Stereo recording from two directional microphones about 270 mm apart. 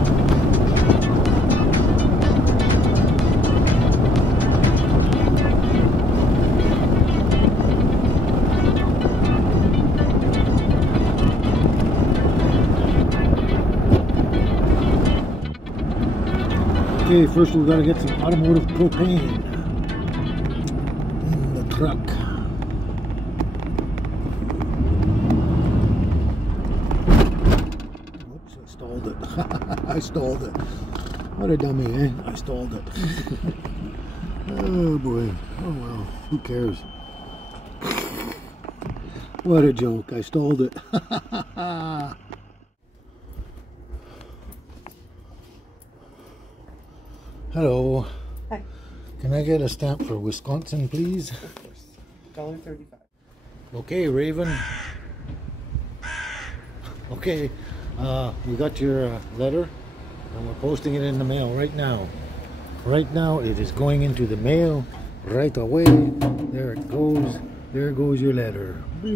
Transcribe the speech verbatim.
Okay, first we've got to get some automotive propane in the truck. Oops, I stalled it. I stalled it. What a dummy, eh? I stalled it. Oh boy. Oh well. Who cares? What a joke. I stalled it. Hello. Hi. Can I get a stamp for Wisconsin, please? Of course. one dollar thirty-five. Okay, Raven. Okay, uh, we got your uh, letter, and we're posting it in the mail right now. Right now, it is going into the mail right away. There it goes. There goes your letter.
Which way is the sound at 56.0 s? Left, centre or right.
Centre.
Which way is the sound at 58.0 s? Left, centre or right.
Centre.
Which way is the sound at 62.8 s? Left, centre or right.
Centre.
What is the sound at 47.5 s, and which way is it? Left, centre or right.
Speech, centre.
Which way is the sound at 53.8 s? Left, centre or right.
Centre.